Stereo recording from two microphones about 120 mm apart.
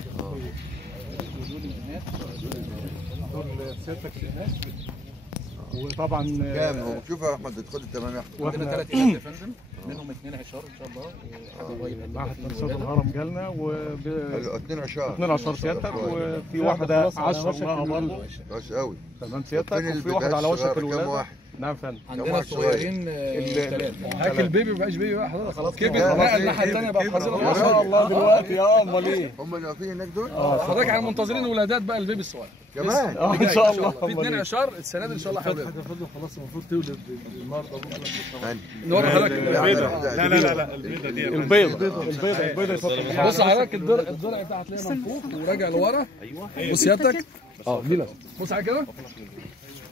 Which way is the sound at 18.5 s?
5° right (ahead or behind).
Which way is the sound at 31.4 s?
45° right (ahead or behind).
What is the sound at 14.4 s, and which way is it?
Speech, centre (ahead or behind).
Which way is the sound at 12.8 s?
15° left (ahead or behind).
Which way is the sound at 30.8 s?
85° right.